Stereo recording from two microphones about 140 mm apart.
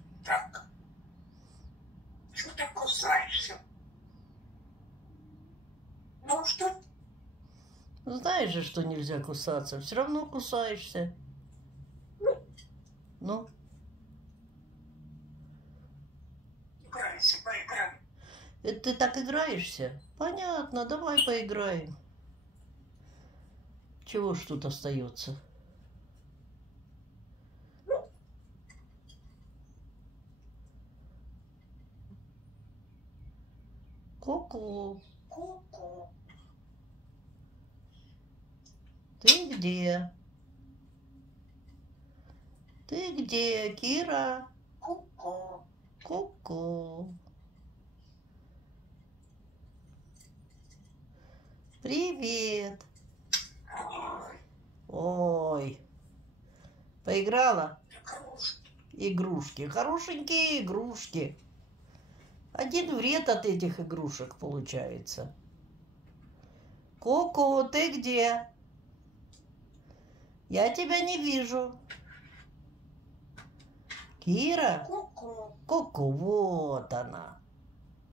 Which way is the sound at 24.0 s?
30° right (ahead or behind).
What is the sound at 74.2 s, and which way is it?
Speech, 30° right (ahead or behind).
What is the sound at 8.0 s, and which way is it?
Speech, 30° right (ahead or behind).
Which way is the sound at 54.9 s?
25° right (ahead or behind).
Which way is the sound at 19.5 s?
30° right (ahead or behind).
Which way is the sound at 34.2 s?
30° right (ahead or behind).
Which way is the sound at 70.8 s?
30° right (ahead or behind).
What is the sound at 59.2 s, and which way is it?
Speech, 25° right (ahead or behind).